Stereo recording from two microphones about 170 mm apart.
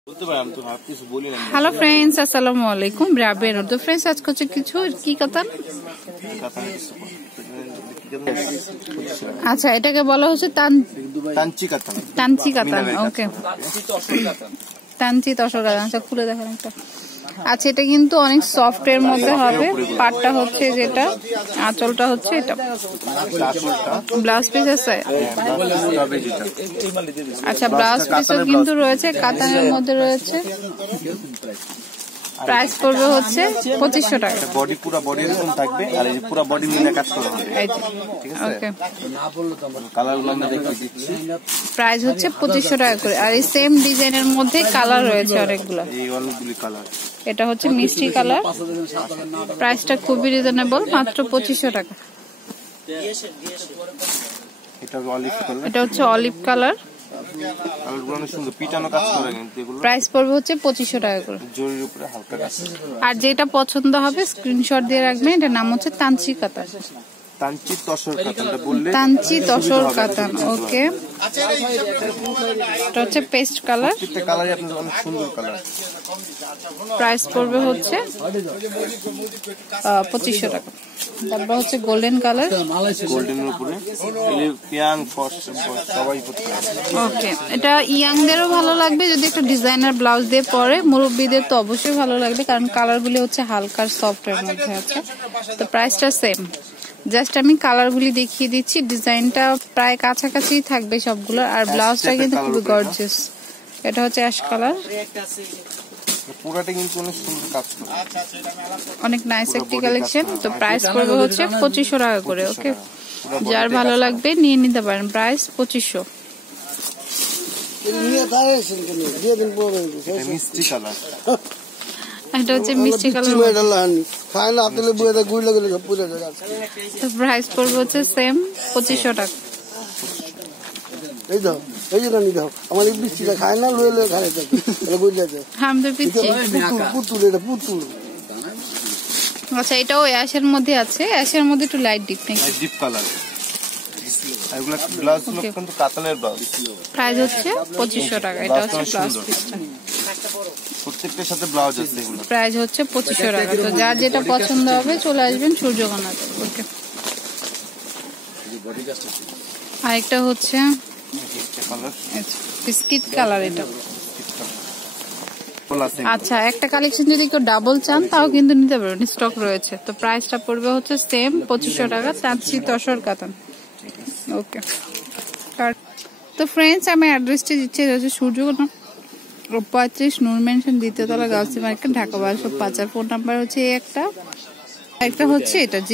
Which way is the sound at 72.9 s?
Centre (ahead or behind).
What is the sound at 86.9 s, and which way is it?
Speech, 5° left (ahead or behind).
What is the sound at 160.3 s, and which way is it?
Speech, 15° left (ahead or behind).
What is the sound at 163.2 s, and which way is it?
Speech, 5° right (ahead or behind).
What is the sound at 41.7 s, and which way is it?
Speech, 10° left (ahead or behind).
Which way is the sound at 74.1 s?
15° left (ahead or behind).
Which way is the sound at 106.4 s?
5° left (ahead or behind).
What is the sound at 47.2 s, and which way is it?
Speech, 5° left (ahead or behind).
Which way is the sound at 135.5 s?
5° left (ahead or behind).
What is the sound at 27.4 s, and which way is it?
Speech, 5° left (ahead or behind).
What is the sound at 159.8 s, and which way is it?
Speech, centre (ahead or behind).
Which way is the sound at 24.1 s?
10° left (ahead or behind).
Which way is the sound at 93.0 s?
15° left (ahead or behind).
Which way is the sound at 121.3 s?
35° left (ahead or behind).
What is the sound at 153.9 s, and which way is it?
Speech, 25° left (ahead or behind).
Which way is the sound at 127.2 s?
5° left (ahead or behind).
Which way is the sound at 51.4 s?
20° left (ahead or behind).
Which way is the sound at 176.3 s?
Centre (ahead or behind).